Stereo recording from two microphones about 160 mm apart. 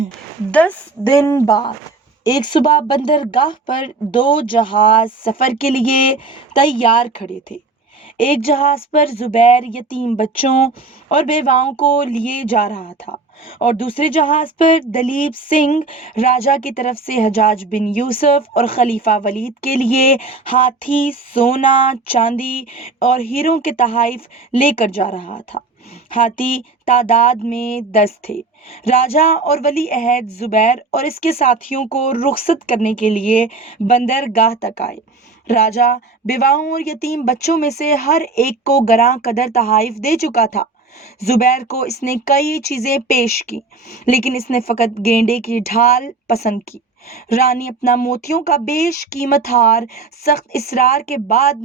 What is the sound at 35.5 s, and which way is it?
A woman's voice, 65° left (ahead or behind).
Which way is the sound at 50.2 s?
70° left (ahead or behind).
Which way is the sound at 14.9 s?
60° left (ahead or behind).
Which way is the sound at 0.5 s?
10° left (ahead or behind).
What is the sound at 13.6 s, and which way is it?
Speech, 40° left (ahead or behind).